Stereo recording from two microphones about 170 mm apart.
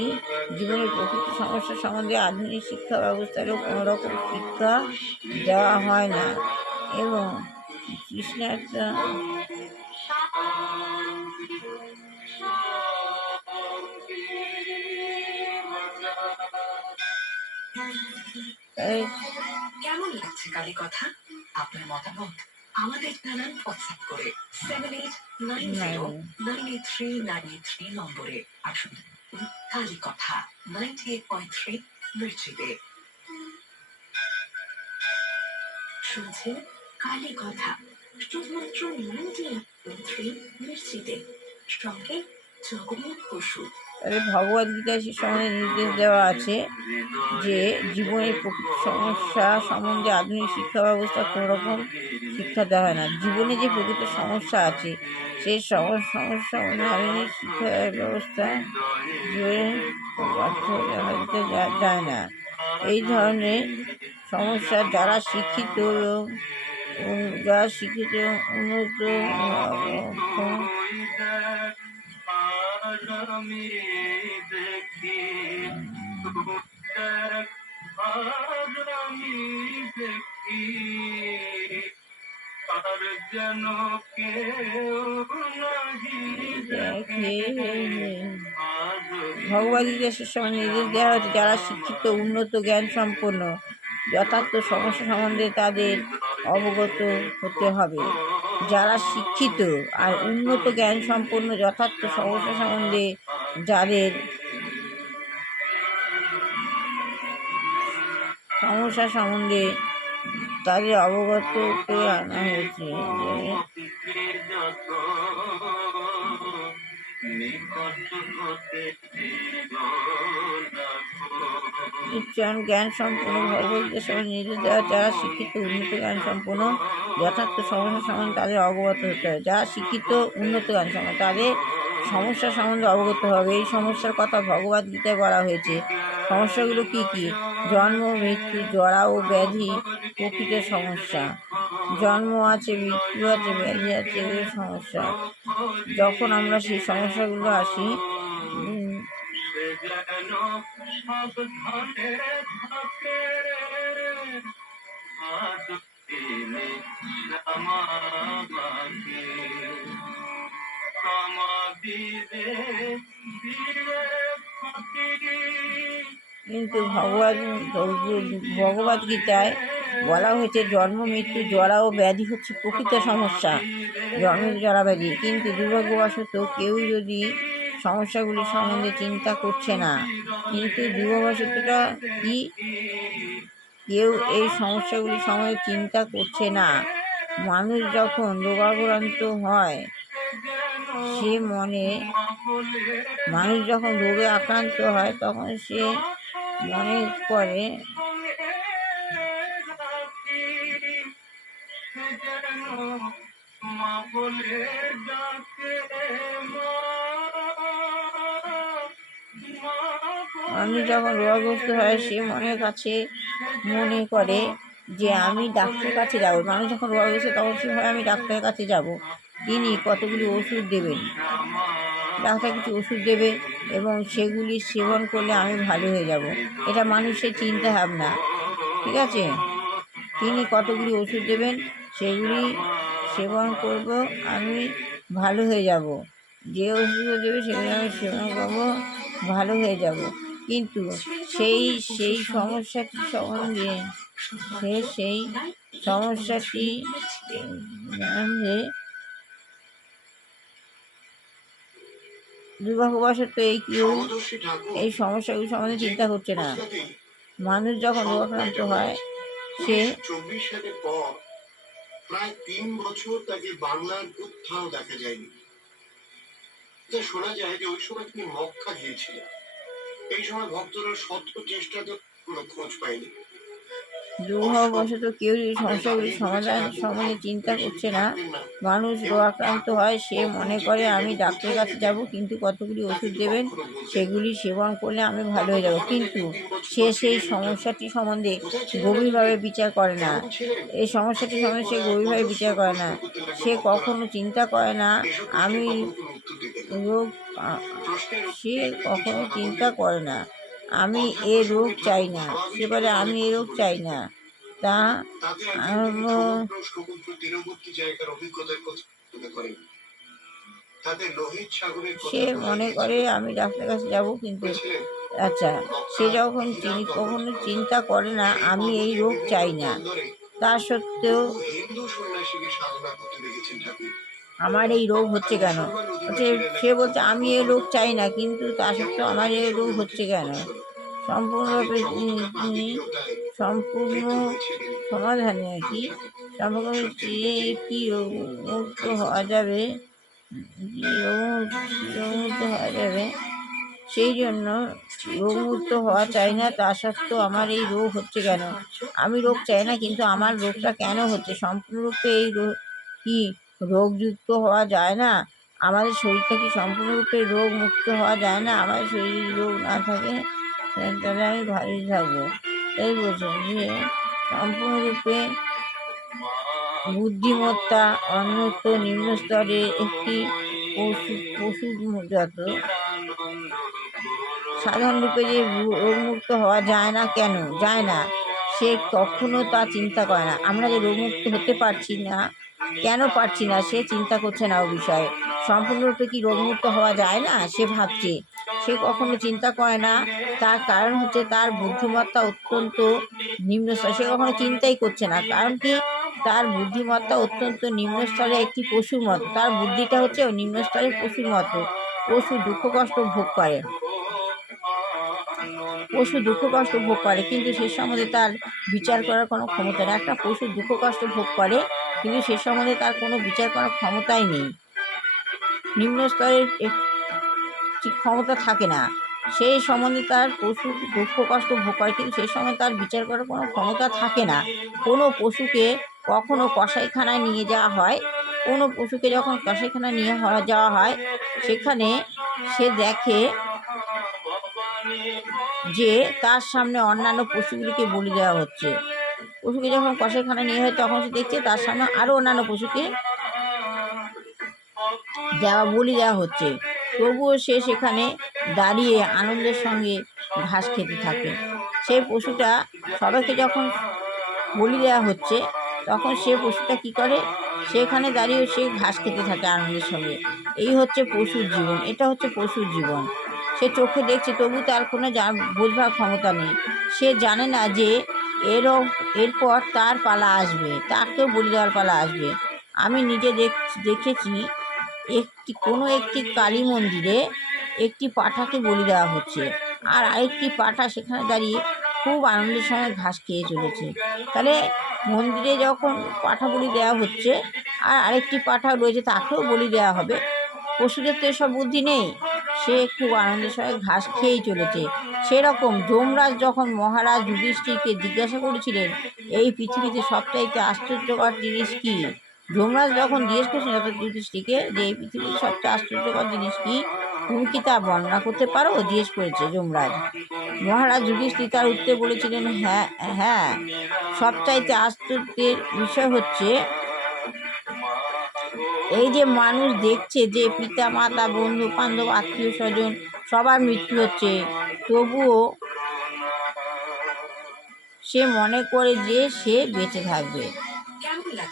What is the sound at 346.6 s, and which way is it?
Speech, 35° left (ahead or behind).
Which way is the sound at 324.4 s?
35° left (ahead or behind).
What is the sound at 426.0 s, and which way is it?
Speech, 30° left (ahead or behind).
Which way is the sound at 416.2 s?
40° left (ahead or behind).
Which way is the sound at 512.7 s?
25° left (ahead or behind).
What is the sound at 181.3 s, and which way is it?
Speech, 10° left (ahead or behind).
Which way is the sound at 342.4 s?
5° left (ahead or behind).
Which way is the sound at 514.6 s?
30° left (ahead or behind).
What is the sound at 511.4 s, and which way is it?
Speech, 25° left (ahead or behind).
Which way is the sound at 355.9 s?
5° left (ahead or behind).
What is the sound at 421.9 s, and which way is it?
Speech, 5° left (ahead or behind).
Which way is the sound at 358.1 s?
35° left (ahead or behind).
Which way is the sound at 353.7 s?
35° left (ahead or behind).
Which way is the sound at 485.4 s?
30° left (ahead or behind).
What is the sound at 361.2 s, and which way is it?
Speech, 35° left (ahead or behind).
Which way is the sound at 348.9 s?
35° left (ahead or behind).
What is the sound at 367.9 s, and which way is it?
Music, 15° left (ahead or behind).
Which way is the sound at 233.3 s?
40° left (ahead or behind).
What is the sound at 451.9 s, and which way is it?
Music, 45° left (ahead or behind).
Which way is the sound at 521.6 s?
30° left (ahead or behind).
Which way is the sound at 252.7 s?
25° left (ahead or behind).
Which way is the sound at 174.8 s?
10° left (ahead or behind).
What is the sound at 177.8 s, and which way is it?
Mantra, 35° left (ahead or behind).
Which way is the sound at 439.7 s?
35° left (ahead or behind).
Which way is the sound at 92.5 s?
35° left (ahead or behind).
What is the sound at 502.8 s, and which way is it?
Speech, 35° left (ahead or behind).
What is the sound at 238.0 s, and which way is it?
Speech, 25° left (ahead or behind).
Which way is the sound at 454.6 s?
35° left (ahead or behind).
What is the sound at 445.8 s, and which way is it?
Speech, 40° left (ahead or behind).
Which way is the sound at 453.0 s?
25° left (ahead or behind).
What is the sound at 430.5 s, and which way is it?
Speech, 35° left (ahead or behind).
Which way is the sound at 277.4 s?
40° left (ahead or behind).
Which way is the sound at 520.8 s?
25° left (ahead or behind).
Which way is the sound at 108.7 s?
30° left (ahead or behind).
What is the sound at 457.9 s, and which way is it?
Speech, 35° left (ahead or behind).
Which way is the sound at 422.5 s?
25° left (ahead or behind).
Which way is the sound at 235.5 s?
40° left (ahead or behind).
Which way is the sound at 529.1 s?
30° left (ahead or behind).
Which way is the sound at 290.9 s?
35° left (ahead or behind).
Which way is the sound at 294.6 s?
40° left (ahead or behind).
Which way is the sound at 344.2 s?
35° left (ahead or behind).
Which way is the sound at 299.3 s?
40° left (ahead or behind).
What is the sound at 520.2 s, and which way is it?
Speech, 30° left (ahead or behind).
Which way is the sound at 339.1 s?
35° left (ahead or behind).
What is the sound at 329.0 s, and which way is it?
Speech, 35° left (ahead or behind).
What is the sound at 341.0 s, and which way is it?
Music, 20° left (ahead or behind).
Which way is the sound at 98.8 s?
10° left (ahead or behind).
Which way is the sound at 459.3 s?
25° left (ahead or behind).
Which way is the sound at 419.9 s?
30° left (ahead or behind).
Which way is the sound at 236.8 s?
10° left (ahead or behind).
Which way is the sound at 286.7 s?
5° left (ahead or behind).